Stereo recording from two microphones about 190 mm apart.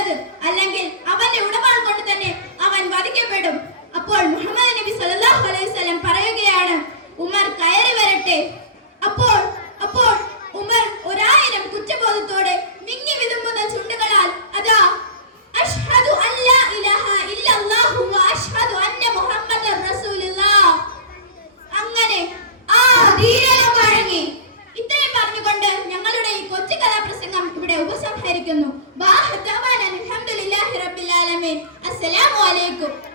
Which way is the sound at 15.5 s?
35° right (ahead or behind).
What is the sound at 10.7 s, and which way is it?
Children playing, 35° right (ahead or behind).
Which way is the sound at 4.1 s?
35° right (ahead or behind).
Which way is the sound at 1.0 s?
35° right (ahead or behind).